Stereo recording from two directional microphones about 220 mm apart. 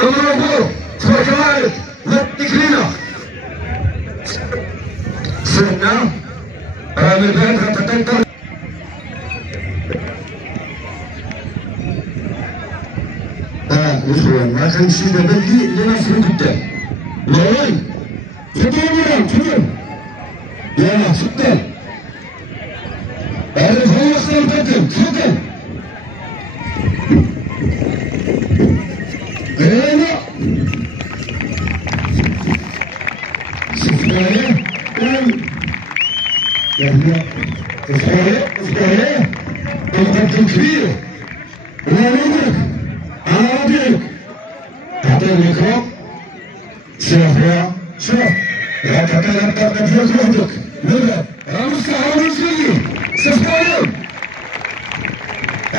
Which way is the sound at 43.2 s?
35° left (ahead or behind).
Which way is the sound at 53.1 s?
45° left (ahead or behind).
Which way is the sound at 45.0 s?
40° left (ahead or behind).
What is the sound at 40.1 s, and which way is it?
Speech, 40° left (ahead or behind).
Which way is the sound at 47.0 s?
40° left (ahead or behind).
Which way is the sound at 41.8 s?
35° left (ahead or behind).